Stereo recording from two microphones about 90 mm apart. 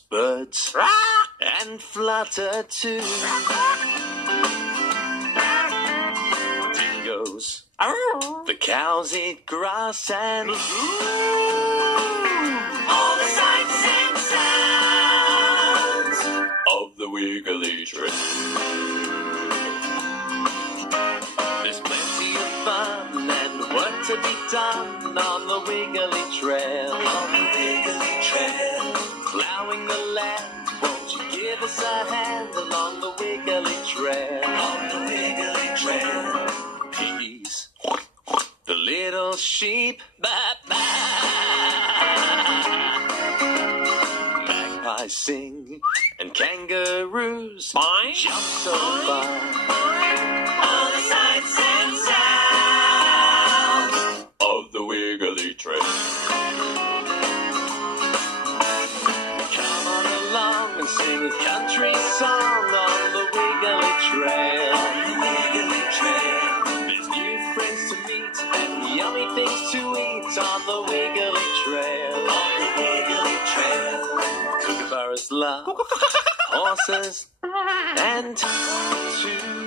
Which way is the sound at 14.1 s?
65° left (ahead or behind).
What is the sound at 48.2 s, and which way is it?
Speech, 60° left (ahead or behind).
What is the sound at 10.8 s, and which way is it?
Music, 60° left (ahead or behind).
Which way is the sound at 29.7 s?
15° right (ahead or behind).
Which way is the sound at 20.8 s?
60° left (ahead or behind).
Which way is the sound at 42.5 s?
65° left (ahead or behind).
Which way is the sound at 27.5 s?
65° left (ahead or behind).